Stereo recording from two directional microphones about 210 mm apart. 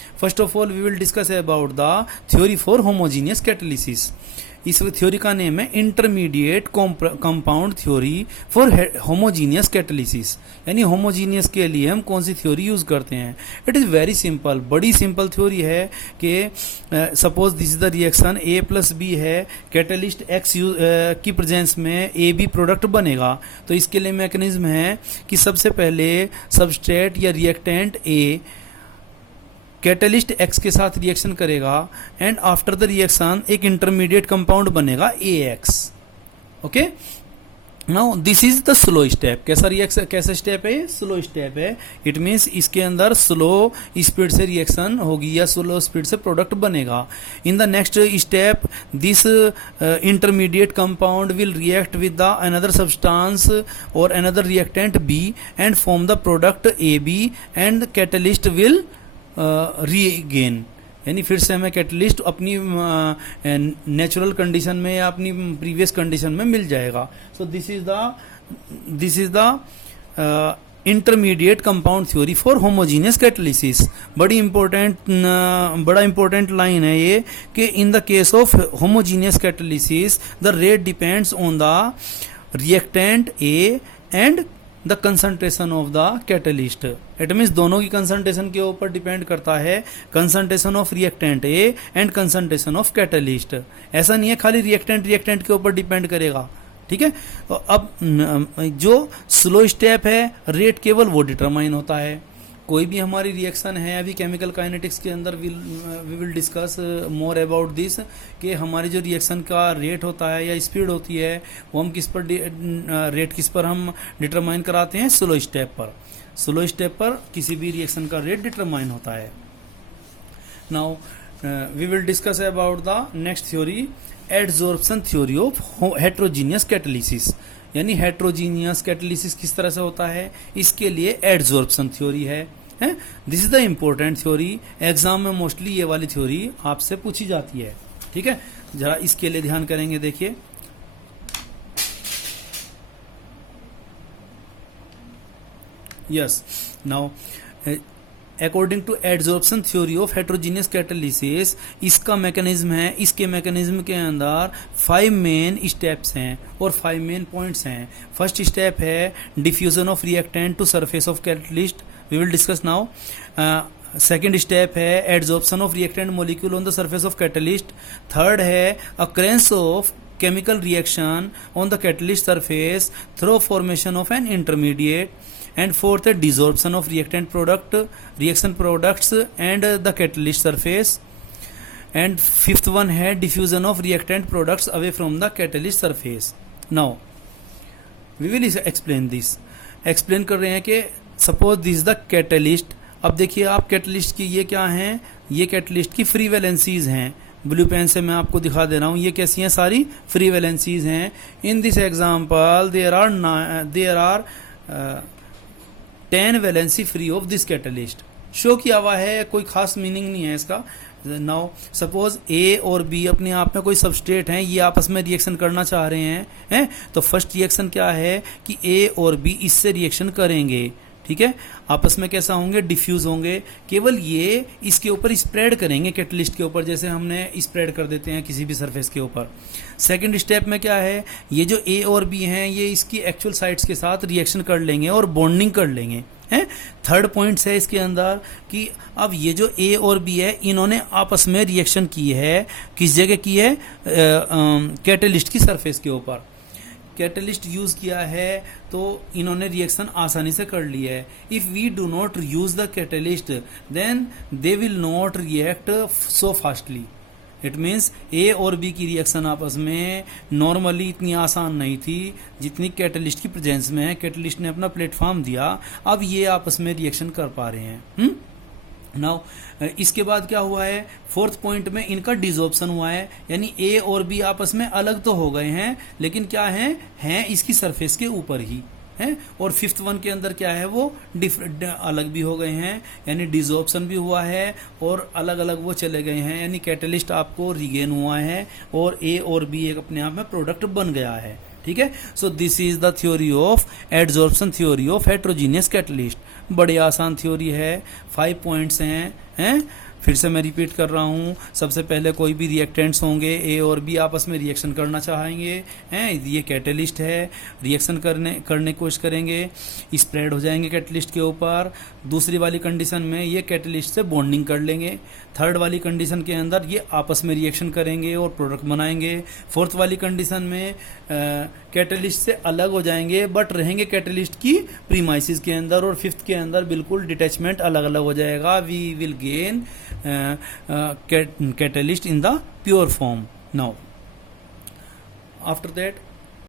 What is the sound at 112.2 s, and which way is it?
Speech, 50° right (ahead or behind).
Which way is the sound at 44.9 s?
45° right (ahead or behind).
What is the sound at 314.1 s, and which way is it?
A man's voice, 50° right (ahead or behind).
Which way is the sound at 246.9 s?
50° right (ahead or behind).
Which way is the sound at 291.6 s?
45° right (ahead or behind).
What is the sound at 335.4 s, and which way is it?
A man's voice, 45° right (ahead or behind).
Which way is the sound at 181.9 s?
50° right (ahead or behind).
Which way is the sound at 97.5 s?
50° right (ahead or behind).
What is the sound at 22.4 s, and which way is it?
Speech, 45° right (ahead or behind).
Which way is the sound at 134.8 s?
45° right (ahead or behind).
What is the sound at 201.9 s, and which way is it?
Speech, 45° right (ahead or behind).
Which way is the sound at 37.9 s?
50° right (ahead or behind).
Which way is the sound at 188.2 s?
45° right (ahead or behind).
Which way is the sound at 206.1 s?
50° right (ahead or behind).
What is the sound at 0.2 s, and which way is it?
Speech, 45° right (ahead or behind).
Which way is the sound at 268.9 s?
50° right (ahead or behind).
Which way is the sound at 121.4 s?
45° right (ahead or behind).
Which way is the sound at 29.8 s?
50° right (ahead or behind).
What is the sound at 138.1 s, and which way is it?
Speech, 50° right (ahead or behind).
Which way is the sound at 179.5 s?
50° right (ahead or behind).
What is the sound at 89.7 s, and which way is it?
Speech, 50° right (ahead or behind).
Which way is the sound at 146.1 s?
50° right (ahead or behind).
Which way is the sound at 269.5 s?
45° right (ahead or behind).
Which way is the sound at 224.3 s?
50° right (ahead or behind).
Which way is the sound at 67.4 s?
35° right (ahead or behind).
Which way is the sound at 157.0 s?
45° right (ahead or behind).